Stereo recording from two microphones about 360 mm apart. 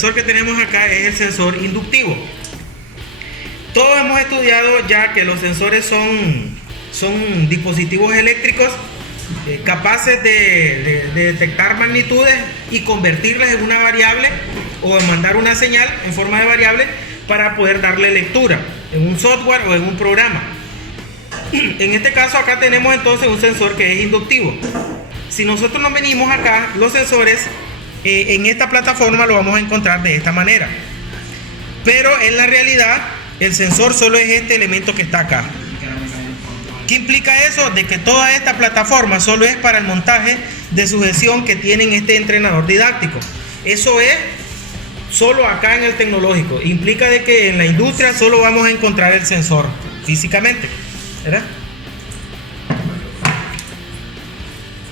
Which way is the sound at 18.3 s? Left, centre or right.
Left.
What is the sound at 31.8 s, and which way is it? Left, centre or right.
Speech, left.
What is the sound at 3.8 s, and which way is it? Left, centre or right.
A man's voice, left.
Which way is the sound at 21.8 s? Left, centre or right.
Left.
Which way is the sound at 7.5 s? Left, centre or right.
Left.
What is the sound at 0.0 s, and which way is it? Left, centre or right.
A man's voice, left.